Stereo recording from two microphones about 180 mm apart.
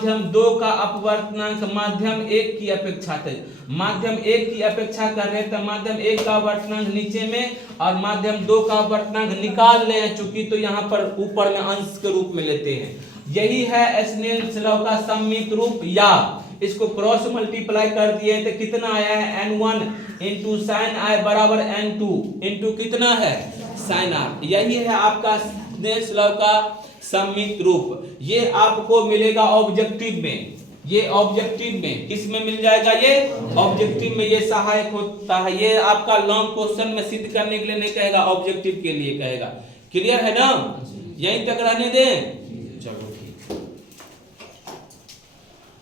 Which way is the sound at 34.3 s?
30° left (ahead or behind).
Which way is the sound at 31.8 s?
35° left (ahead or behind).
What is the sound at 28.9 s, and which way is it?
A man's voice, 15° right (ahead or behind).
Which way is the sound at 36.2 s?
35° right (ahead or behind).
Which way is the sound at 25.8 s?
25° right (ahead or behind).